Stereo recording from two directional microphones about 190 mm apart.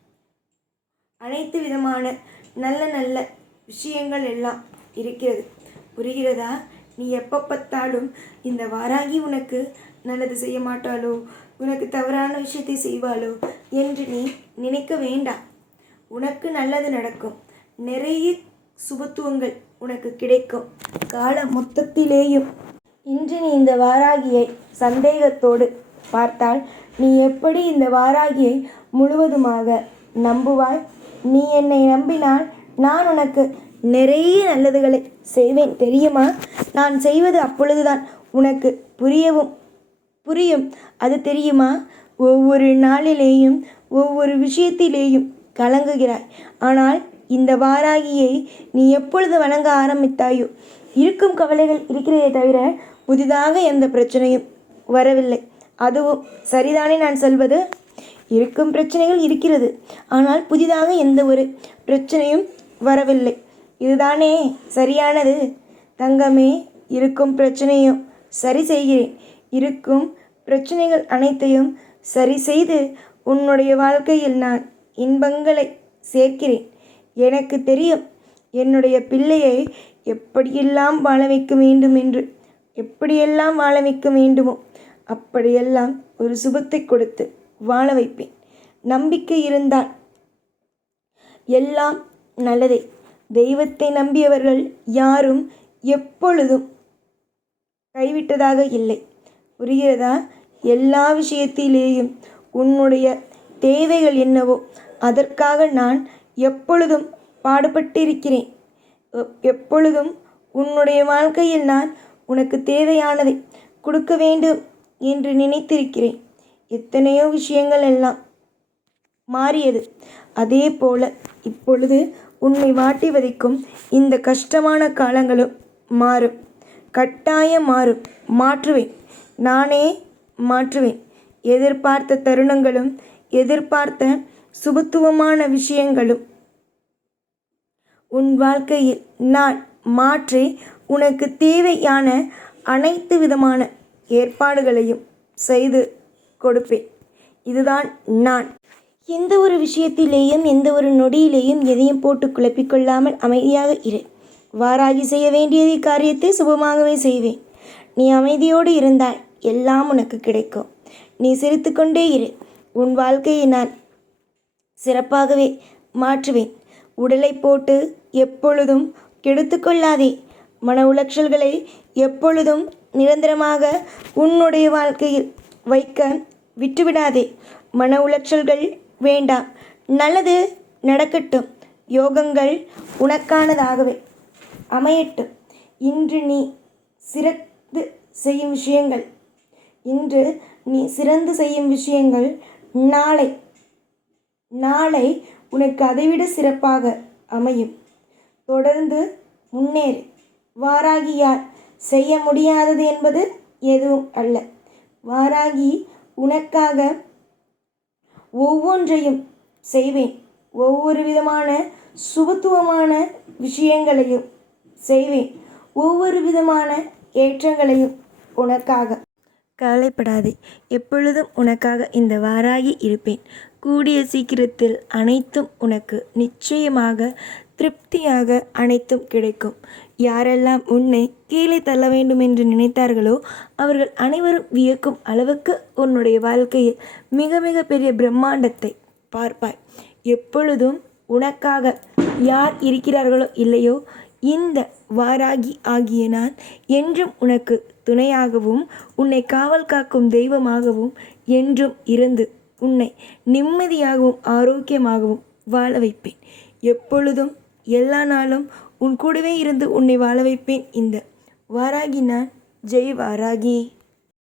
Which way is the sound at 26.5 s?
20° left (ahead or behind).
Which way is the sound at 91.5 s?
5° left (ahead or behind).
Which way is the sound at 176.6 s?
5° left (ahead or behind).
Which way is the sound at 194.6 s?
30° left (ahead or behind).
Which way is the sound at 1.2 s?
10° left (ahead or behind).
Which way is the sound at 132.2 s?
10° left (ahead or behind).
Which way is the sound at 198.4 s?
30° left (ahead or behind).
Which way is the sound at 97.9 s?
5° left (ahead or behind).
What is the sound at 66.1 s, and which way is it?
Speech, 5° left (ahead or behind).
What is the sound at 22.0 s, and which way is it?
Speech, 15° left (ahead or behind).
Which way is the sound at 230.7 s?
40° left (ahead or behind).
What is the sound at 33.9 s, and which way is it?
Speech, centre (ahead or behind).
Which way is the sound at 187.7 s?
30° left (ahead or behind).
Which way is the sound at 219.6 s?
55° left (ahead or behind).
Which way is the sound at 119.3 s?
5° left (ahead or behind).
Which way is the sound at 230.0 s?
55° left (ahead or behind).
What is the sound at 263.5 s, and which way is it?
Speech, 5° left (ahead or behind).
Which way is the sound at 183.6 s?
25° left (ahead or behind).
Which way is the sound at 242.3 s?
30° left (ahead or behind).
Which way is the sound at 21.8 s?
35° left (ahead or behind).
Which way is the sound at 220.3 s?
55° left (ahead or behind).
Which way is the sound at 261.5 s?
20° left (ahead or behind).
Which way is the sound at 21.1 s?
25° left (ahead or behind).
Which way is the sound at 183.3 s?
10° left (ahead or behind).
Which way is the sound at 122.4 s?
10° left (ahead or behind).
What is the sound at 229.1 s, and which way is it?
Speech, 25° left (ahead or behind).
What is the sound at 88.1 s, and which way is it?
A woman's voice, 5° left (ahead or behind).